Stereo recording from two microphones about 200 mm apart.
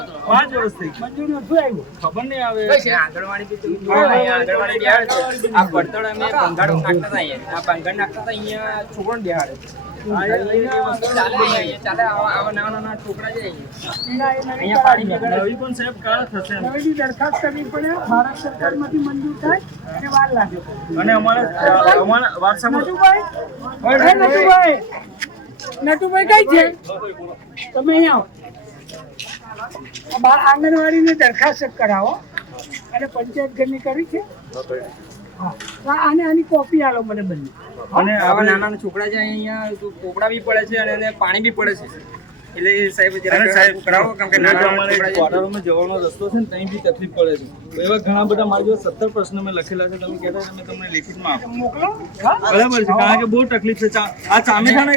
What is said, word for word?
પાંચ વર્ષથી મંજૂરી નથી આવ્યું, ખબર નહીં આવે આંગણવાડી આંગણવાડી આ પડતળ અમે ભંગાડો નાખતા હતા અહીંયા, આ ભંગાડ નાખતા હતા અહીંયા છોકરાને બેહાડે ચાલે આવા નાના નાના છોકરા છે અહીંયા પાણી નવી પણ સાહેબ કાળ થશે, નવી દરખાસ્ત કરવી પડે, ભારત સરકારમાંથી મંજૂર થાય અને વાર લાગે અને અમારા અમારા વારસામાં નટુભાઈ નટુભાઈ નટુભાઈ કઈ છે તમે અહીંયા આવો, આંગણવાડીની દરખાસ્ત કરાવો અને પંચાયત ઘરની કરી છે આને આની કોપી આલો મને બંને, અને આવા નાના છોકરા છે અહીંયા પોપડા બી પડે છે અને એને પાણી બી પડે છે એટલે સાહેબ જરા સાહેબ કરાવો, કારણ કે નાના ક્વાર્ટરમાં જવાનો રસ્તો છે ને ત્યાં બી તકલીફ પડે છે, એવા ઘણા બધા મારી જોડે સત્તર પ્રશ્ન મેં લખેલા છે, તમે કહેતા તમે તમને લેખિતમાં આપો મોકલો બરાબર છે, કારણ કે બહુ તકલીફ છે આ સામે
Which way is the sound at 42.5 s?
15° left (ahead or behind).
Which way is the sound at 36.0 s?
15° left (ahead or behind).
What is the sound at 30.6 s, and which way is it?
Speech, 10° left (ahead or behind).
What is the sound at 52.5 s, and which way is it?
Speech, 20° left (ahead or behind).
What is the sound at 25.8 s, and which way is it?
Speech, 20° left (ahead or behind).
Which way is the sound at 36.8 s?
15° left (ahead or behind).